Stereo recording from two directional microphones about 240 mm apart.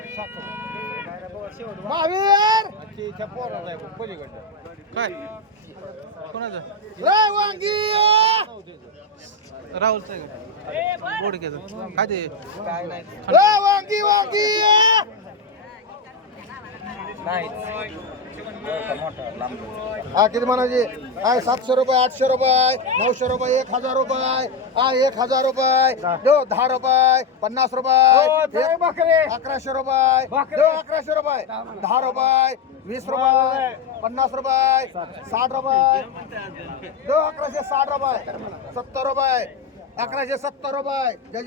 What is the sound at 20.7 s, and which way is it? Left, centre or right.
Speech, centre.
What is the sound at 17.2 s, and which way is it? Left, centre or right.
Speech, centre.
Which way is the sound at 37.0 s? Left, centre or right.
Centre.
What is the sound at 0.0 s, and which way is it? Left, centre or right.
Speech, centre.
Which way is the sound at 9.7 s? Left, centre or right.
Right.